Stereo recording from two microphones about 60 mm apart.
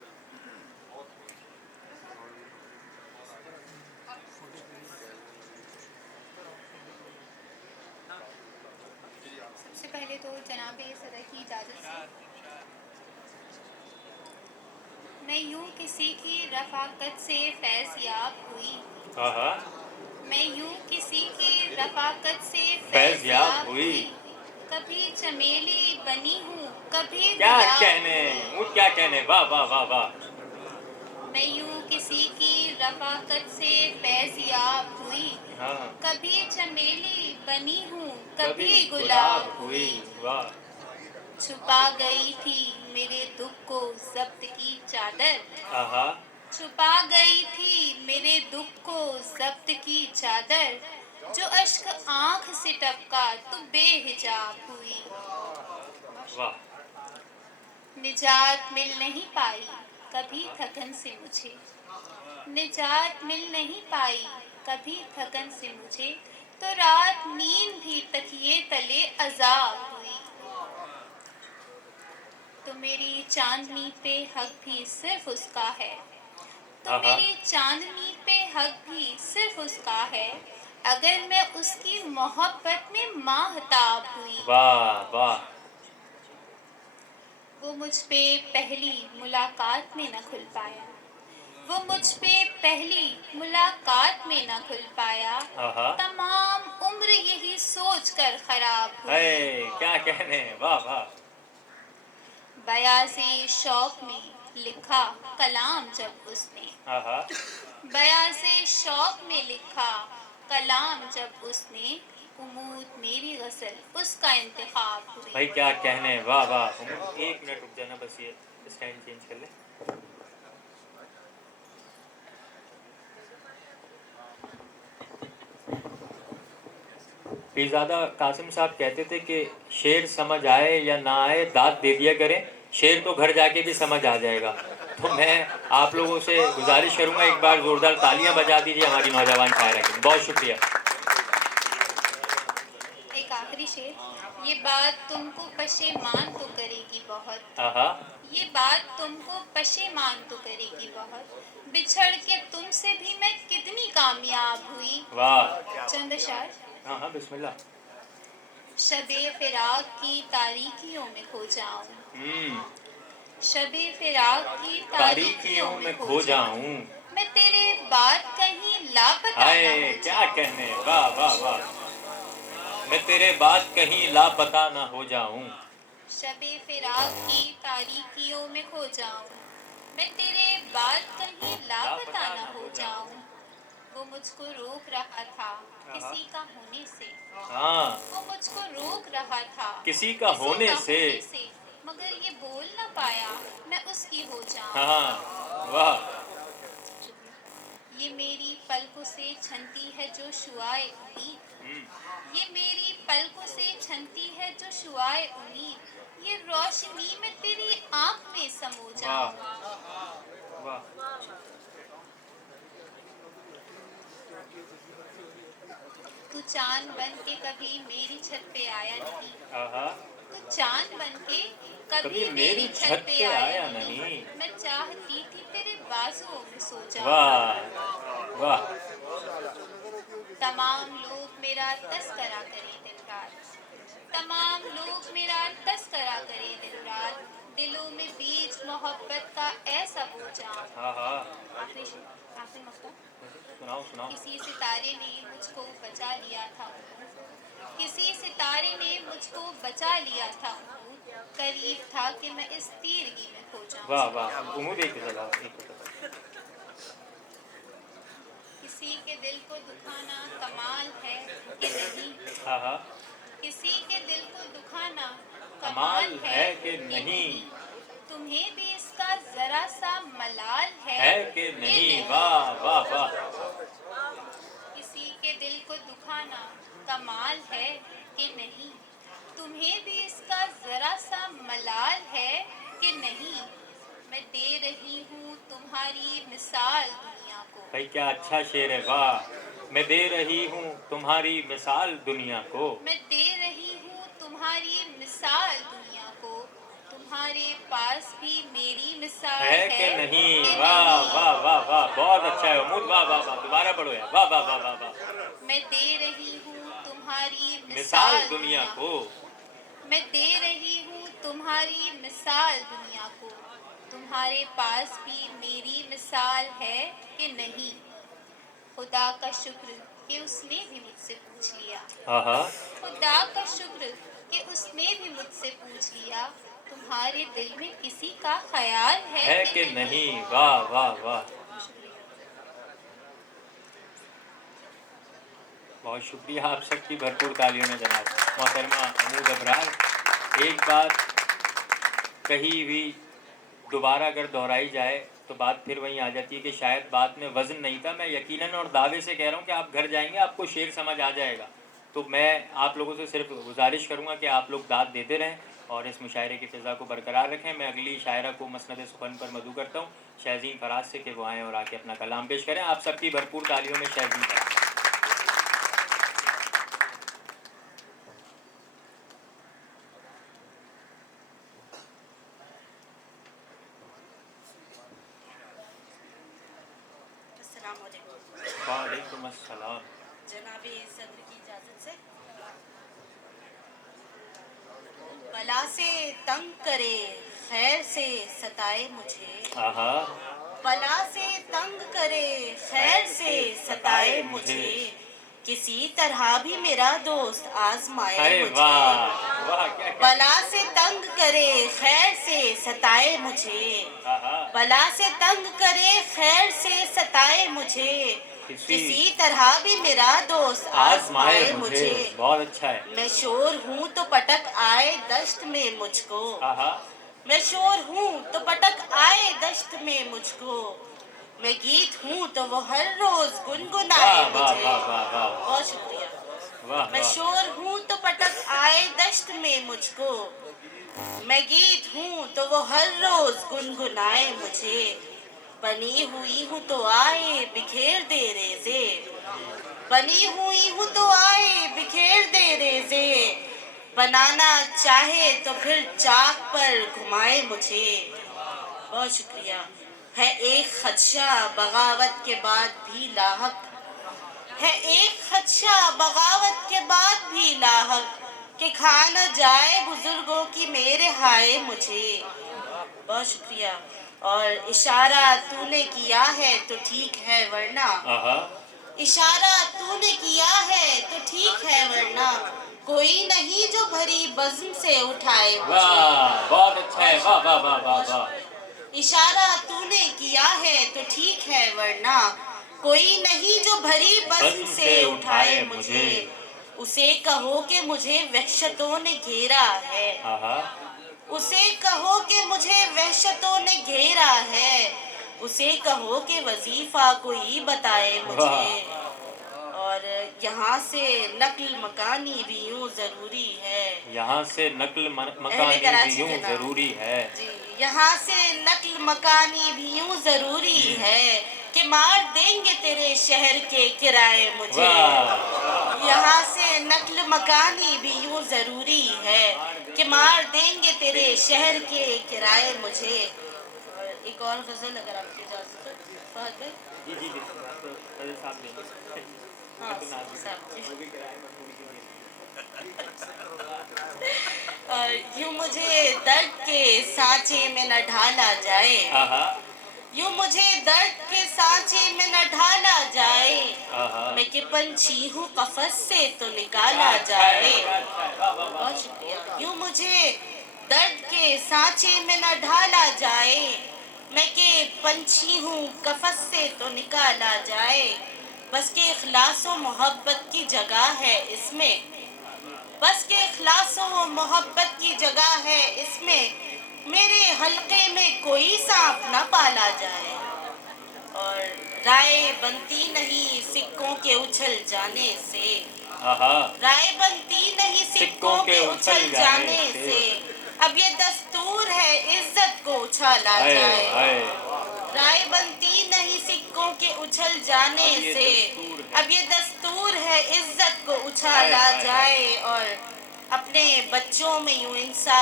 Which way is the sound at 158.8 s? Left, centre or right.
Left.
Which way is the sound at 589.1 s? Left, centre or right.
Left.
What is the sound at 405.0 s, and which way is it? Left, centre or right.
A woman's voice, left.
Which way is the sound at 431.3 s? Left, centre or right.
Left.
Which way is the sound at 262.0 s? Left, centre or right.
Left.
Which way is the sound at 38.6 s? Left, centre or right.
Left.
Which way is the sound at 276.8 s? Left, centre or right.
Left.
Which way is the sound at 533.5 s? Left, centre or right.
Left.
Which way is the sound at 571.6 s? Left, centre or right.
Left.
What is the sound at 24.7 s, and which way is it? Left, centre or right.
A woman's voice, left.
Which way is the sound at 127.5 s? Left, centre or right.
Left.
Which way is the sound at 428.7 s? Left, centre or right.
Left.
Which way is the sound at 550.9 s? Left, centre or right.
Left.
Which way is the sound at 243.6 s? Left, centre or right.
Left.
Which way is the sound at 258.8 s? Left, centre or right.
Left.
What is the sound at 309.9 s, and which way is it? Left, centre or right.
A woman's voice, left.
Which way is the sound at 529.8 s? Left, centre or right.
Left.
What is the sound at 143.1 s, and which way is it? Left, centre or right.
A woman's voice, left.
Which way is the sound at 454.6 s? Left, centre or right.
Left.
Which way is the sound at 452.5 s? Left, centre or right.
Left.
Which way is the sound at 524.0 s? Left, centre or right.
Left.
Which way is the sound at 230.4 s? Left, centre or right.
Left.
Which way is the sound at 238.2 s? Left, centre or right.
Left.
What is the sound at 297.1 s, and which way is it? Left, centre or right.
A woman's voice, left.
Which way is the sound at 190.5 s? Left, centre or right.
Left.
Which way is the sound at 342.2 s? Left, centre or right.
Left.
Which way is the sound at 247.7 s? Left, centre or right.
Left.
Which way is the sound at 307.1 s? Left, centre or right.
Left.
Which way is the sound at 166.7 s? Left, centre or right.
Left.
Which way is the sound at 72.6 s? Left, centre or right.
Left.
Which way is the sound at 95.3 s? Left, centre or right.
Left.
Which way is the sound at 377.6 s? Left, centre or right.
Left.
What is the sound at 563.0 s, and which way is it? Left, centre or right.
A woman's voice, left.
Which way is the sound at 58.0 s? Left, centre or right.
Left.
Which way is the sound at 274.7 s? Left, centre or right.
Left.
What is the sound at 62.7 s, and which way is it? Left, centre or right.
A woman's voice, left.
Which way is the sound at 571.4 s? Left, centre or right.
Left.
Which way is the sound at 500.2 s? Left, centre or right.
Left.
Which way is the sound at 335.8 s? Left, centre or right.
Left.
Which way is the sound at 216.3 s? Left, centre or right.
Left.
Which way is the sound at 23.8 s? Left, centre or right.
Left.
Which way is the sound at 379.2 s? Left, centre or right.
Left.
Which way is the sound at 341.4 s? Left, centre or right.
Right.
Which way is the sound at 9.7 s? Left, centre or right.
Left.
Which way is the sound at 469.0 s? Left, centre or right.
Left.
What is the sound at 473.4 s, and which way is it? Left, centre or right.
A woman's voice, left.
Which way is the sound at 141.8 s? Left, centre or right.
Right.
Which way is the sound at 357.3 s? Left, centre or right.
Left.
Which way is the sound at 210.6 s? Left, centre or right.
Left.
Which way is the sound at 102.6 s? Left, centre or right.
Left.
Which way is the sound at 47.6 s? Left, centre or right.
Left.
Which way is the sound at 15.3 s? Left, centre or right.
Left.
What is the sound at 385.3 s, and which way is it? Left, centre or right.
A woman's voice, left.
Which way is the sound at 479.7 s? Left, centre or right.
Left.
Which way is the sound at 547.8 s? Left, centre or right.
Left.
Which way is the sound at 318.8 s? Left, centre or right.
Left.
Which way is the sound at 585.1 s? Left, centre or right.
Left.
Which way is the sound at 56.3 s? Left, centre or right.
Left.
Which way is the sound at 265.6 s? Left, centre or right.
Left.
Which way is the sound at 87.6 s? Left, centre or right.
Left.